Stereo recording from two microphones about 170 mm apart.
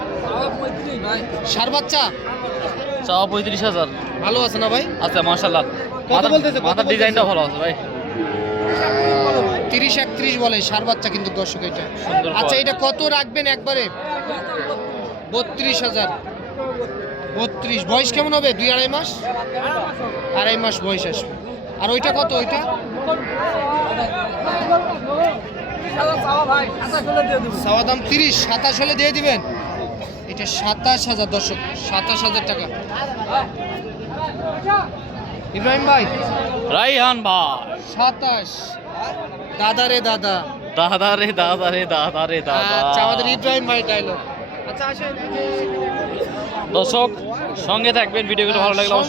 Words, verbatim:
সার বাচ্চা চাওয়া পঁয়ত্রিশ হাজার। ভালো আছে না ভাই? আচ্ছা মাশাআল্লাহ। মাথার ডিজাইনটা ভালো আছে ভাই। তিরিশ একত্রিশ বলে সার বাচ্চা কিন্তু দর্শক এটা। আচ্ছা এটা কত রাখবেন একবারে? বত্রিশ হাজার। বত্রিশ। বয়স কেমন হবে? দুই আড়াই মাস আড়াই মাস বয়স আসবে। আর ওইটা কত? ওইটা চাওয়া দাম তিরিশ, সাতাশ হলে দিয়ে দিবেন। এটা সাতাশ হাজার দর্শক, সাতাশ হাজার টাকা। ইব্রাহিম ভাই, রাইহান ভাই সাতাশ। দাদা রে দাদা, দাদা রে দাদা রে দাদা রে দাদা। আচ্ছা আমাদের ইব্রাহিম ভাই ডায়লগ। আচ্ছা আসেন দর্শক, সঙ্গে থাকবেন। ভিডিওগুলো ভালো লাগলে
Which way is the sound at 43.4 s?
45° left (ahead or behind).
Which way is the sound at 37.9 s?
65° left (ahead or behind).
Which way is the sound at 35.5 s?
90° left.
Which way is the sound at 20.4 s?
45° left (ahead or behind).